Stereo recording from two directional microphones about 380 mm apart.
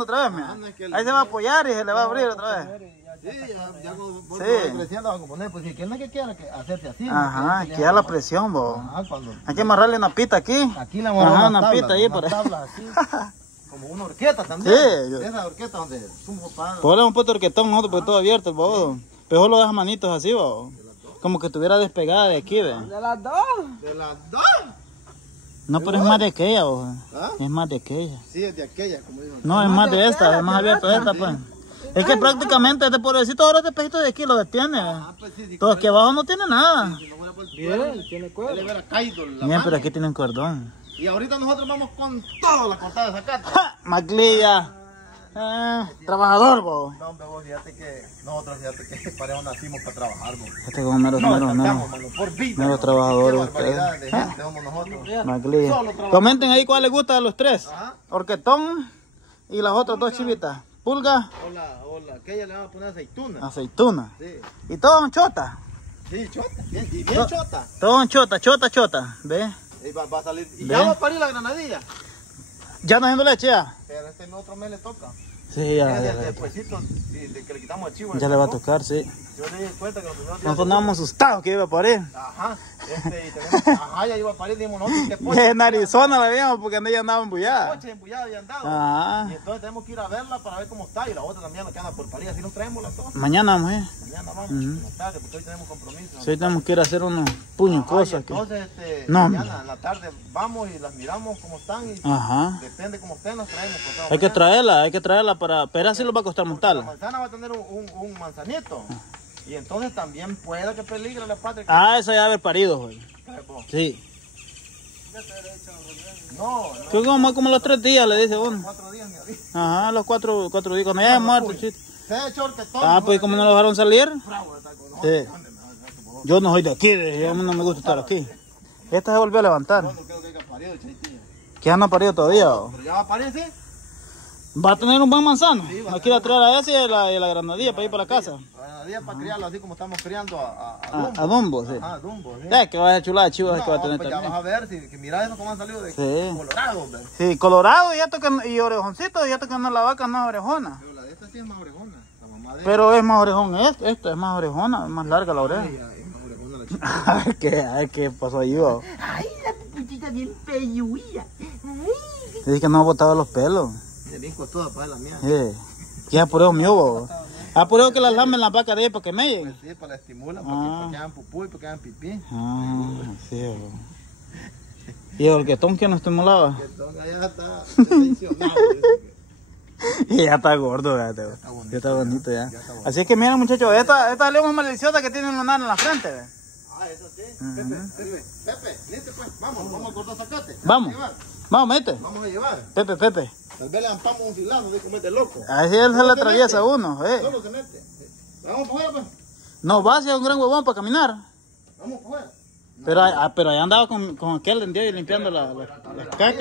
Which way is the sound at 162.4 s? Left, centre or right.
Centre.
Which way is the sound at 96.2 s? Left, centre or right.
Centre.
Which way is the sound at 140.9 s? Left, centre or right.
Centre.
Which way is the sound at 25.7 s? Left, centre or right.
Centre.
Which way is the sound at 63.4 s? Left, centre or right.
Centre.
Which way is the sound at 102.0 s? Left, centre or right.
Centre.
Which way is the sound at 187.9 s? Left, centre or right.
Left.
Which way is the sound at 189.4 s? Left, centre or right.
Centre.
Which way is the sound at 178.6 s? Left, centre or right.
Centre.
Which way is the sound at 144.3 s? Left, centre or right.
Centre.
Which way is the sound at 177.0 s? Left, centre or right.
Right.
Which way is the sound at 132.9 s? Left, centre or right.
Left.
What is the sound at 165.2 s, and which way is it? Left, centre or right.
A man's voice, centre.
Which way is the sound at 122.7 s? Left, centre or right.
Centre.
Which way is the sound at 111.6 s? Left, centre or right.
Centre.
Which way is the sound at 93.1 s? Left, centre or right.
Centre.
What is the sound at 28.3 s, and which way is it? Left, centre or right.
Speech, centre.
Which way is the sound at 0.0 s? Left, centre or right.
Centre.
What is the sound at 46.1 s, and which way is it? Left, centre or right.
Speech, centre.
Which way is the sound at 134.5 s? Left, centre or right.
Centre.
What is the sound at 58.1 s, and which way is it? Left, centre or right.
Speech, centre.